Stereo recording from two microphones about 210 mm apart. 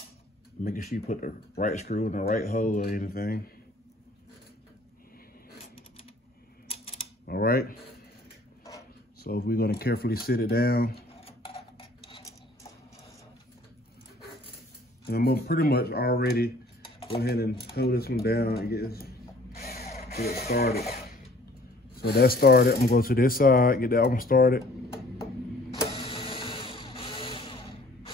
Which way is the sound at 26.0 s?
25° left (ahead or behind).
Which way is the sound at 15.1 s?
45° left (ahead or behind).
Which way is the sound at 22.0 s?
45° left (ahead or behind).